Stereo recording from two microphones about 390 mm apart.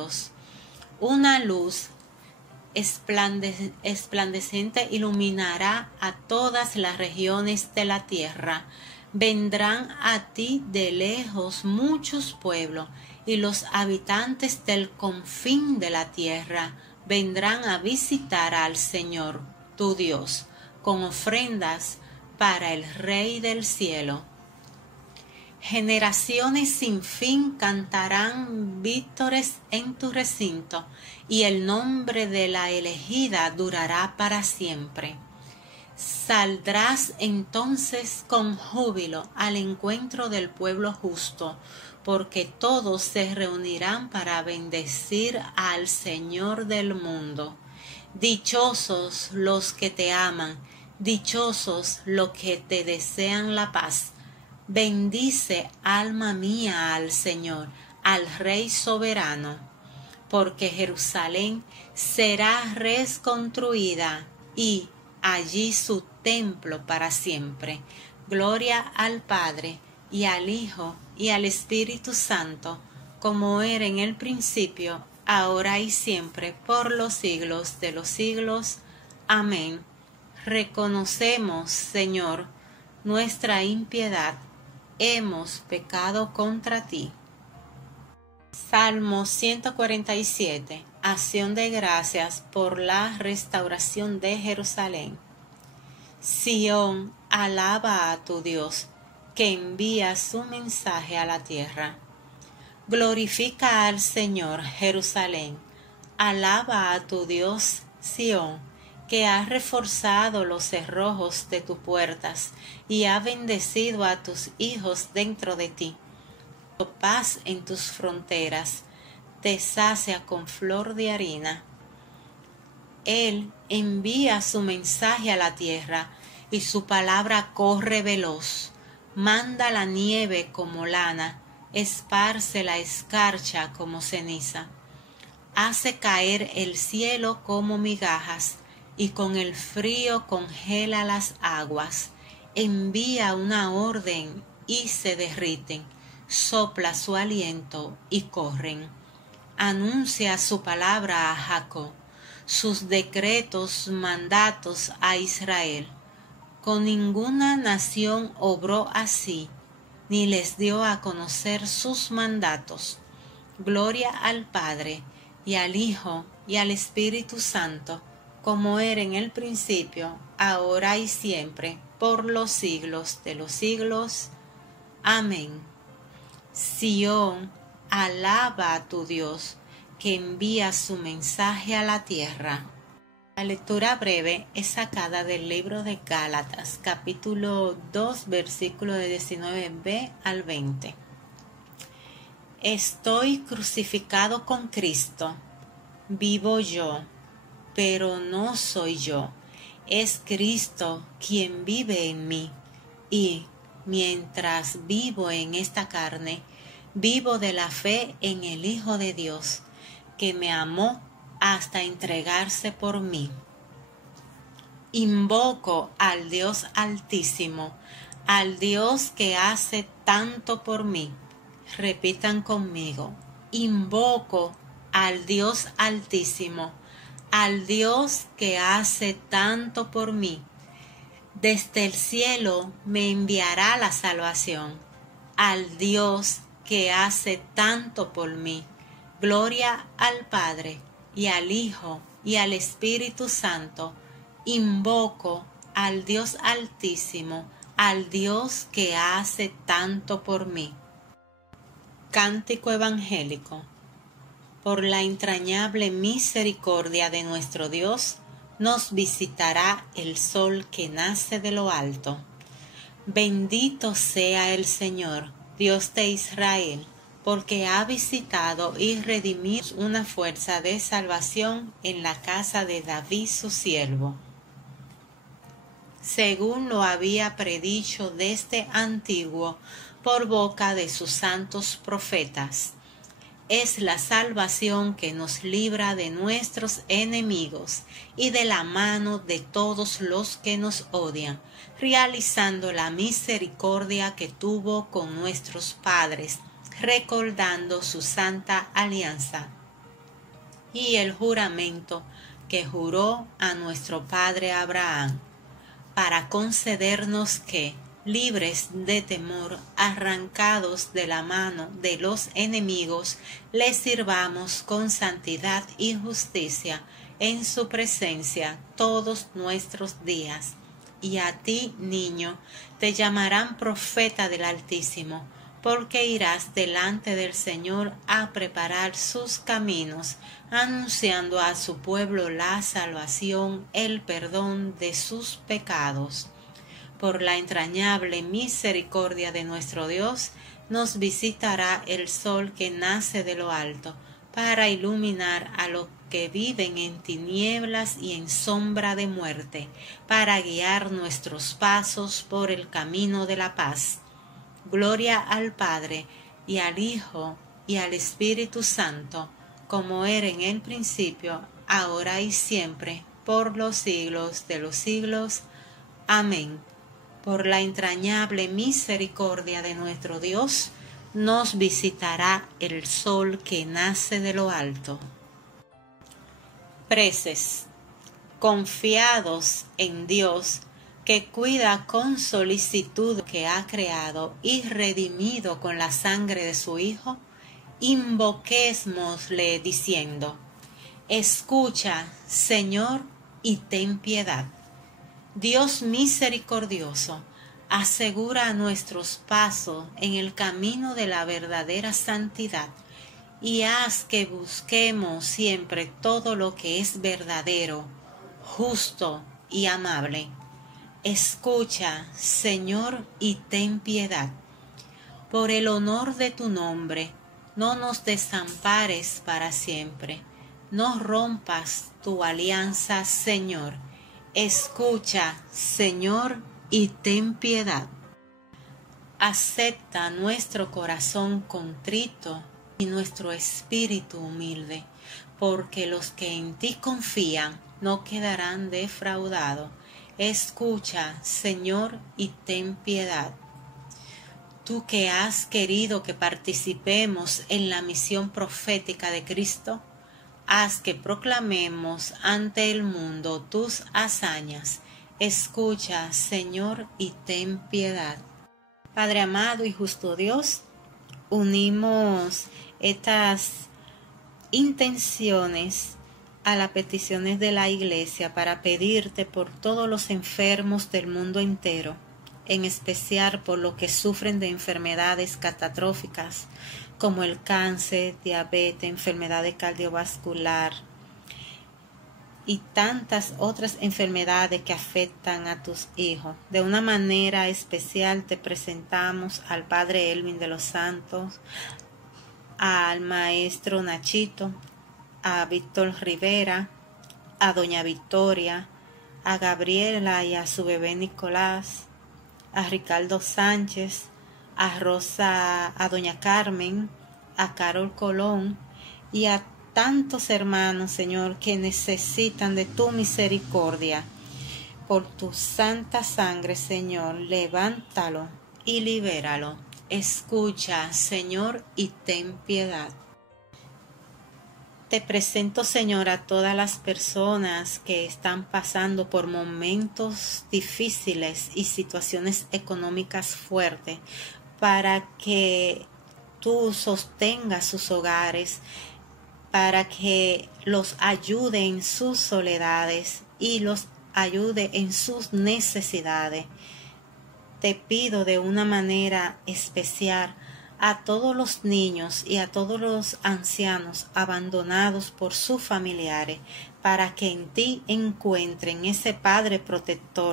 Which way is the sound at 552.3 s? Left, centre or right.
Right.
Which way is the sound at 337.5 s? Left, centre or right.
Centre.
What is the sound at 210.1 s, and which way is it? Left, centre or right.
A woman's voice, centre.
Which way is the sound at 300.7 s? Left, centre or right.
Centre.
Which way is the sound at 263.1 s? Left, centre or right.
Centre.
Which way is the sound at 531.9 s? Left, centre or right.
Right.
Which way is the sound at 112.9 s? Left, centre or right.
Centre.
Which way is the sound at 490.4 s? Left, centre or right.
Right.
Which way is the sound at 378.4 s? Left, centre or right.
Centre.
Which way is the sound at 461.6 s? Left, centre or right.
Right.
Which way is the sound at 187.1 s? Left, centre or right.
Centre.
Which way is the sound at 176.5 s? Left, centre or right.
Centre.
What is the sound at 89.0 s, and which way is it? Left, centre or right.
Speech, centre.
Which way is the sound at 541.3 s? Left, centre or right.
Right.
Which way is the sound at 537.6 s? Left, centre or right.
Right.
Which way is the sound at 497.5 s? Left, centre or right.
Right.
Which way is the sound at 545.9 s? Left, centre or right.
Right.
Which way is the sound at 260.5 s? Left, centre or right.
Centre.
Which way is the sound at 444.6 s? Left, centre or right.
Centre.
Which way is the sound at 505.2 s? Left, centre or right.
Right.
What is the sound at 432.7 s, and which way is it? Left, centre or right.
Speech, centre.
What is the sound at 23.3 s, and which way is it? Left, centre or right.
A woman's voice, centre.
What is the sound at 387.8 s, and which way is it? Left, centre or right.
A woman's voice, centre.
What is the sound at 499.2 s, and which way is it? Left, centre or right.
A woman's voice, right.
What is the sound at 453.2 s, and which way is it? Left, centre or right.
A woman's voice, centre.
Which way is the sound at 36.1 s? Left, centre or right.
Centre.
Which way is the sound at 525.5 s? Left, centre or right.
Centre.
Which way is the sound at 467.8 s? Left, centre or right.
Right.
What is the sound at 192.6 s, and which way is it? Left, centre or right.
Speech, centre.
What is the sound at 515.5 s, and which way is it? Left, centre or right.
A woman's voice, right.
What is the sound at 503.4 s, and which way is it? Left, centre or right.
Speech, centre.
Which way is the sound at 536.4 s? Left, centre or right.
Right.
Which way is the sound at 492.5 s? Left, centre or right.
Right.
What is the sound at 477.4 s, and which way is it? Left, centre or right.
Speech, right.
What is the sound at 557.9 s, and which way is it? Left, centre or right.
Speech, right.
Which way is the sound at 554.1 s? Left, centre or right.
Right.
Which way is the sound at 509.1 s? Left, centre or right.
Right.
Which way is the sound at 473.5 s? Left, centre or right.
Right.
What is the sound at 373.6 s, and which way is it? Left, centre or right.
A woman's voice, centre.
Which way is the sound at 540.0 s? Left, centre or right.
Centre.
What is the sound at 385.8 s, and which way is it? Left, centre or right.
A woman's voice, centre.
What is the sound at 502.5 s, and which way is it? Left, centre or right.
A woman's voice, right.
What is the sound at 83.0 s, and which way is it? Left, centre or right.
Speech, centre.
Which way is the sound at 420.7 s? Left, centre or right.
Centre.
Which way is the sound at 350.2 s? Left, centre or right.
Centre.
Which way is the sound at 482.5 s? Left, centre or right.
Right.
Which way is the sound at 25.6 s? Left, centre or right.
Centre.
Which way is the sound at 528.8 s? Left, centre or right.
Right.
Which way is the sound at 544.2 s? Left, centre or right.
Right.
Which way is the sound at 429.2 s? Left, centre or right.
Centre.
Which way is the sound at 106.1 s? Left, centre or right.
Centre.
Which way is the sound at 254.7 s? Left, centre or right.
Centre.